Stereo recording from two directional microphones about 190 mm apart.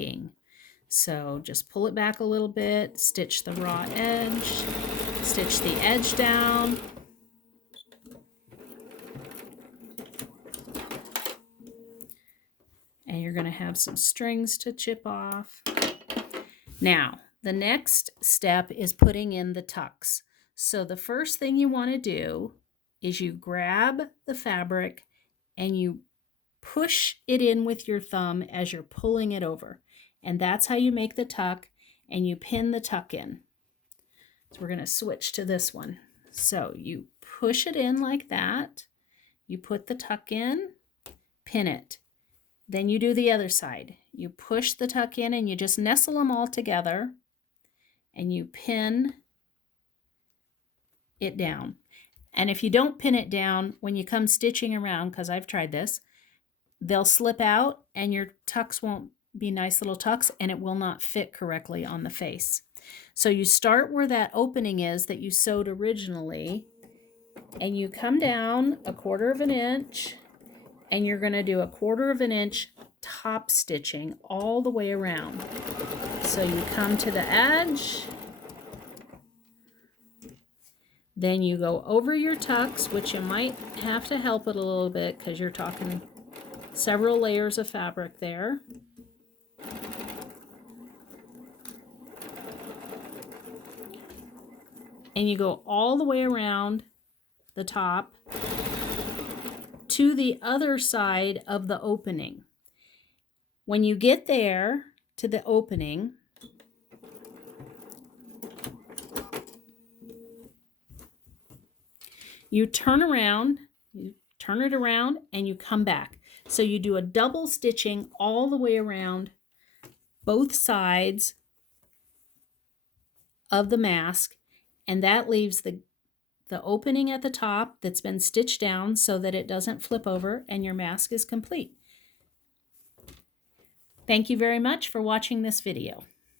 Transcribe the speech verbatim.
So just pull it back a little bit, stitch the raw edge, stitch the edge down. And you're going to have some strings to chip off. Now, the next step is putting in the tucks. So the first thing you want to do is you grab the fabric and you push it in with your thumb as you're pulling it over. And that's how you make the tuck, and you pin the tuck in. So we're going to switch to this one. So you push it in like that. You put the tuck in, pin it. Then you do the other side. You push the tuck in and you just nestle them all together and you pin it down. And if you don't pin it down, when you come stitching around, because I've tried this, they'll slip out and your tucks won't be nice little tucks and it will not fit correctly on the face. So you start where that opening is that you sewed originally and you come down a quarter of an inch. And you're going to do a quarter of an inch top stitching all the way around. So you come to the edge, then you go over your tucks, which you might have to help it a little bit because you're talking several layers of fabric there. And you go all the way around the top to the other side of the opening. When you get there to the opening, you turn around, you turn it around and you come back. So you do a double stitching all the way around both sides of the mask, and that leaves the the opening at the top that's been stitched down so that it doesn't flip over, and your mask is complete. Thank you very much for watching this video.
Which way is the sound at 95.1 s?
30° left (ahead or behind).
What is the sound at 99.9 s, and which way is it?
Speech, 30° left (ahead or behind).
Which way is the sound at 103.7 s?
30° left (ahead or behind).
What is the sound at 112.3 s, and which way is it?
Speech, 40° left (ahead or behind).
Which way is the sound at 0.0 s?
45° left (ahead or behind).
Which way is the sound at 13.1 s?
45° left (ahead or behind).